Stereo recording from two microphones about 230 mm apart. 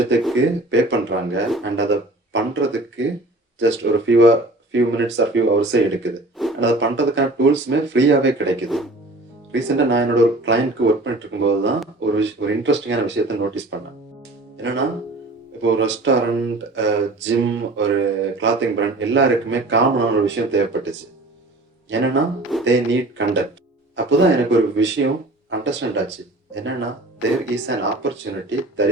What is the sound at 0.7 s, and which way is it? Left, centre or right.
Speech, right.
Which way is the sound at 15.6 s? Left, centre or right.
Right.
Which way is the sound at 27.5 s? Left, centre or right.
Right.